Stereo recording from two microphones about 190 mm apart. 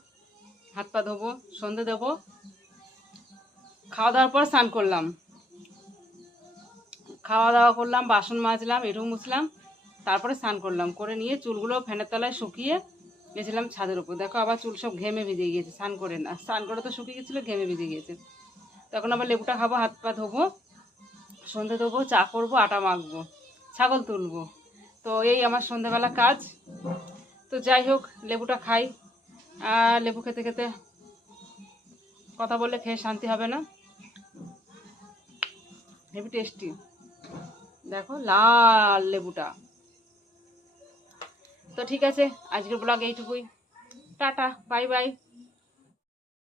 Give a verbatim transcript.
হাত পা ধোবো, সন্ধে দেবো, খাওয়া দাওয়ার পর স্নান করলাম, খাওয়া দাওয়া করলাম, বাসন মাজলাম, এঁঠো মুছলাম, তারপরে স্নান করলাম, করে নিয়ে চুলগুলো ফ্যানের তলায় শুকিয়ে গেছিলাম ছাদের উপর। দেখো আবার চুল সব ঘেমে ভিজে গিয়েছে, স্নান করে না, স্নান করে তো শুকিয়ে গেছিলো, ঘেমে ভিজে গিয়েছে। তখন আবার লেবুটা খাবো, হাত পা ধোবো, সন্ধে দেবো, চা করবো, আটা মাখবো, ছাগল তুলবো। তো এই আমার সন্ধেবেলা কাজ। তো যাই হোক, লেবুটা খাই, আর লেবু খেতে খেতে কথা বললে খেয়ে শান্তি হবে না। হেবি টেস্টি, দেখো লাল লেবুটা। তো ঠিক আছে, আজকের ব্লগ এইটুকুই, টাটা, বাই বাই।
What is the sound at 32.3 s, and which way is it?
Speech, 5° right (ahead or behind).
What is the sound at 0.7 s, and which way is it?
Speech, 5° right (ahead or behind).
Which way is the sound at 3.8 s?
5° right (ahead or behind).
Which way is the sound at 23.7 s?
10° right (ahead or behind).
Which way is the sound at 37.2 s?
65° left (ahead or behind).